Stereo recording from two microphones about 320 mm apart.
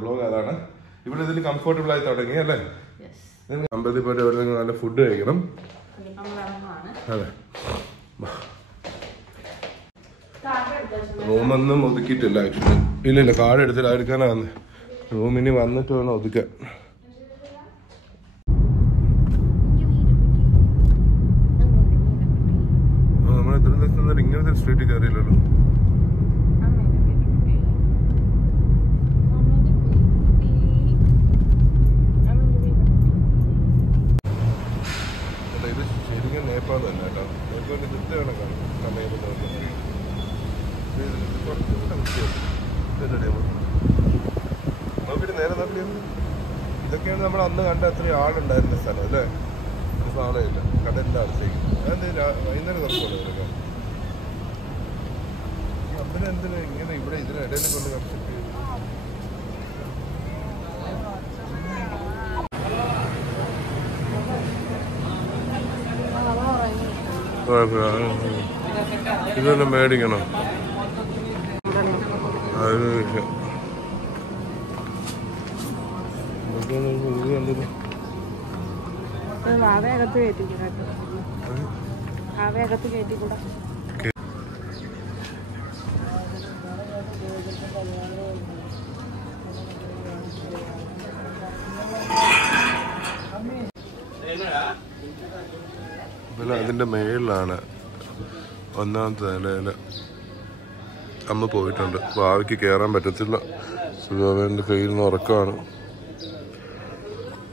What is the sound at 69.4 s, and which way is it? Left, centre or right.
Speech, centre.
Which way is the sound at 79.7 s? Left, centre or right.
Right.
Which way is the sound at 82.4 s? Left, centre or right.
Right.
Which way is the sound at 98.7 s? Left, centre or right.
Centre.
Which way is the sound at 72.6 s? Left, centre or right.
Centre.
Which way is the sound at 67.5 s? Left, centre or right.
Centre.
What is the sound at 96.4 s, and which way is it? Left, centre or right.
A man's voice, centre.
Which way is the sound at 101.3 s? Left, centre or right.
Centre.